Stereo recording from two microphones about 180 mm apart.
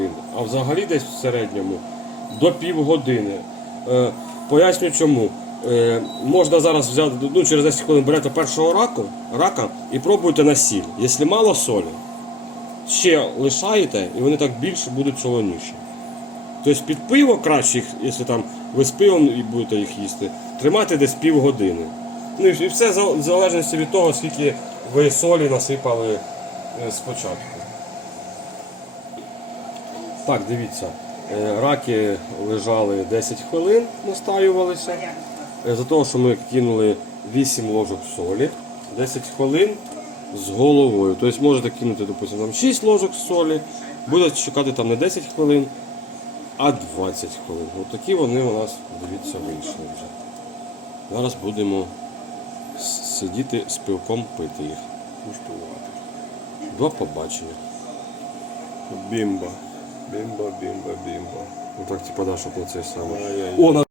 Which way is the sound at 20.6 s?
40° left (ahead or behind).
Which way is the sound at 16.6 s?
40° left (ahead or behind).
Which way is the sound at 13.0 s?
30° left (ahead or behind).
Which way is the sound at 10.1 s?
35° left (ahead or behind).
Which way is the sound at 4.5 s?
35° left (ahead or behind).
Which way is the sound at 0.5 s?
35° left (ahead or behind).